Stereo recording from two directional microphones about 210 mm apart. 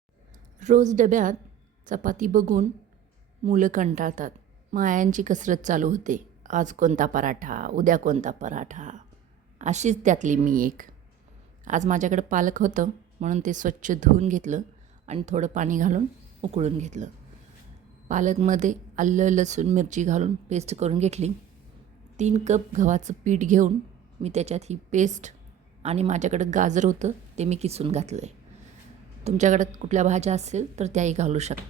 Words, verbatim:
रोज डब्यात चपाती बघून मुलं कंटाळतात. मग आयांची कसरत चालू होते. आज कोणता पराठा, उद्या कोणता पराठा. अशीच त्यातली मी एक. आज माझ्याकडे पालक होतं म्हणून ते स्वच्छ धुवून घेतलं आणि थोडं पाणी घालून उकळून घेतलं. पालकमध्ये आलं, लसूण, मिरची घालून पेस्ट करून घेतली. तीन कप गव्हाचं पीठ घेऊन मी त्याच्यात ही पेस्ट आणि माझ्याकडं गाजर होतं ते मी किसून घातलं आहे. तुमच्याकडं कुठल्या भाज्या असेल तर त्याही घालू शकता.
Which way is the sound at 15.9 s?
35° right (ahead or behind).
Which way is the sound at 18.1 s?
35° right (ahead or behind).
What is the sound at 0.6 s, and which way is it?
A woman's voice, 35° right (ahead or behind).